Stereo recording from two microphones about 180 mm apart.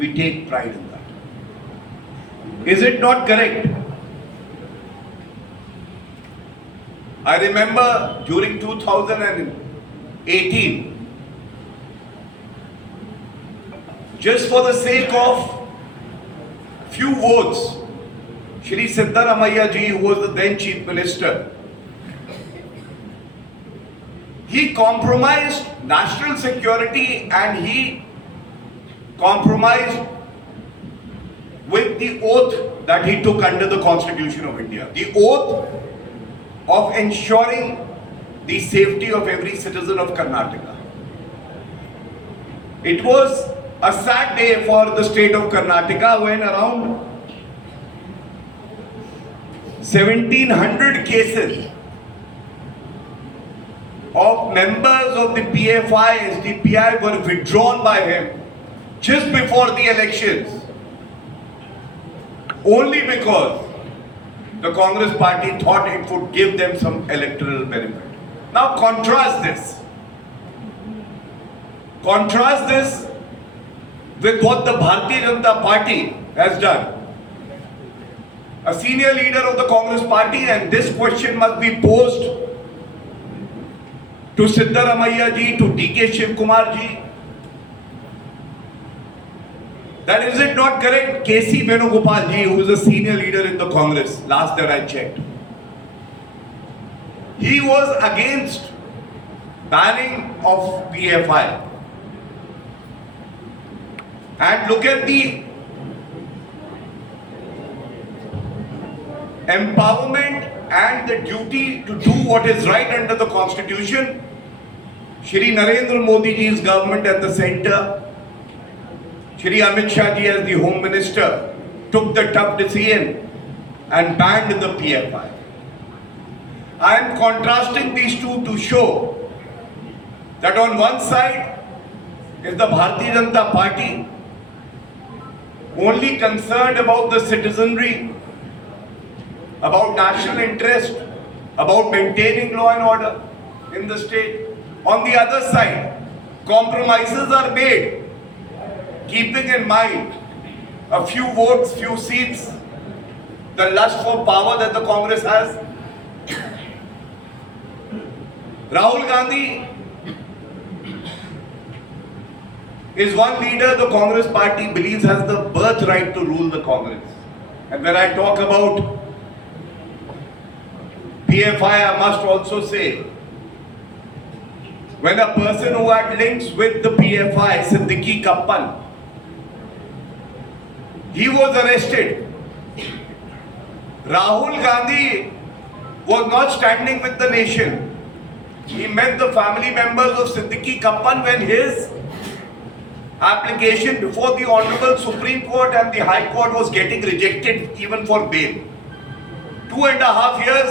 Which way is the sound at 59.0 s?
65° left (ahead or behind).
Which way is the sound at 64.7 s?
70° left (ahead or behind).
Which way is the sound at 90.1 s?
70° left (ahead or behind).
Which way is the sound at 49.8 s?
70° left (ahead or behind).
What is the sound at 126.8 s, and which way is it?
A man's voice, 70° left (ahead or behind).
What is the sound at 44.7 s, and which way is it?
A man's voice, 70° left (ahead or behind).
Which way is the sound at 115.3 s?
70° left (ahead or behind).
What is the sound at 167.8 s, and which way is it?
A man's voice, 70° left (ahead or behind).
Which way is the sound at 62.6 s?
70° left (ahead or behind).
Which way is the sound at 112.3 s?
70° left (ahead or behind).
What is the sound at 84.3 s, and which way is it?
A man's voice, 70° left (ahead or behind).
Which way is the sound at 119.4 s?
70° left (ahead or behind).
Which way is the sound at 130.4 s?
70° left (ahead or behind).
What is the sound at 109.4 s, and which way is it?
A man's voice, 70° left (ahead or behind).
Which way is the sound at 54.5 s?
70° left (ahead or behind).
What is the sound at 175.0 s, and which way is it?
A man's voice, 70° left (ahead or behind).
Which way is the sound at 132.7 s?
70° left (ahead or behind).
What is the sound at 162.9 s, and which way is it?
A man's voice, 70° left (ahead or behind).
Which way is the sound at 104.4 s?
70° left (ahead or behind).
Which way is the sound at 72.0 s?
70° left (ahead or behind).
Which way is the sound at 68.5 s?
70° left (ahead or behind).